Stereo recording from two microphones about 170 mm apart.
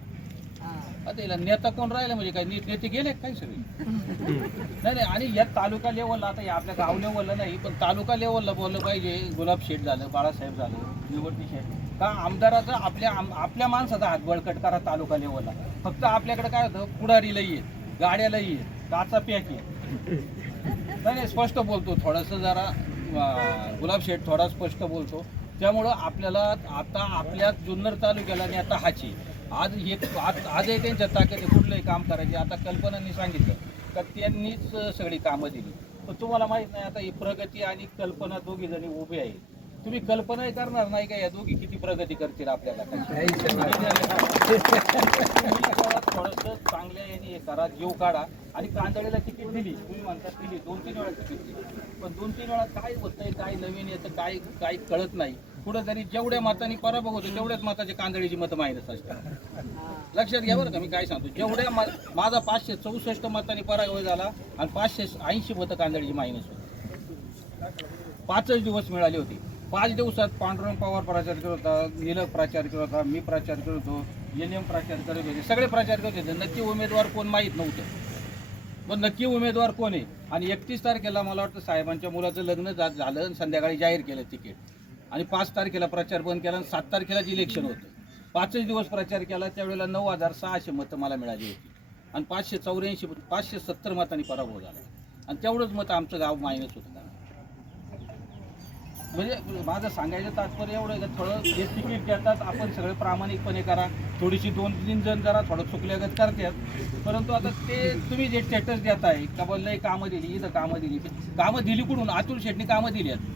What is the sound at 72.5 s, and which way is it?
Speech, centre (ahead or behind).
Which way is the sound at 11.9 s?
Centre (ahead or behind).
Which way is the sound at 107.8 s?
Centre (ahead or behind).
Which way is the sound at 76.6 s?
30° left (ahead or behind).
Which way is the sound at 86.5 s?
30° left (ahead or behind).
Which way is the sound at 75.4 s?
Centre (ahead or behind).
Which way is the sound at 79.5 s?
30° left (ahead or behind).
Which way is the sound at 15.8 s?
5° left (ahead or behind).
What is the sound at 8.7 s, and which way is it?
Speech, 30° left (ahead or behind).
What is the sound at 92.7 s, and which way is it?
A man's voice, 30° left (ahead or behind).